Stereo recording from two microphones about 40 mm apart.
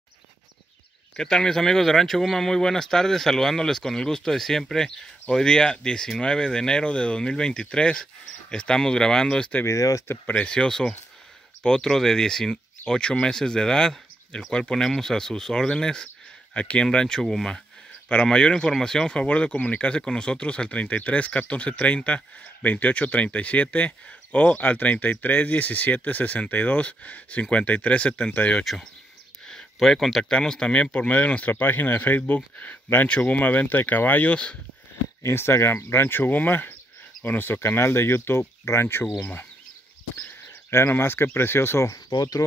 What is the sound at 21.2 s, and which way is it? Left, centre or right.
Speech, left.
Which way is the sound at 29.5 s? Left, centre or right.
Centre.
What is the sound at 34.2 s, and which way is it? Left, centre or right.
Speech, left.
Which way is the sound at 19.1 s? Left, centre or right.
Left.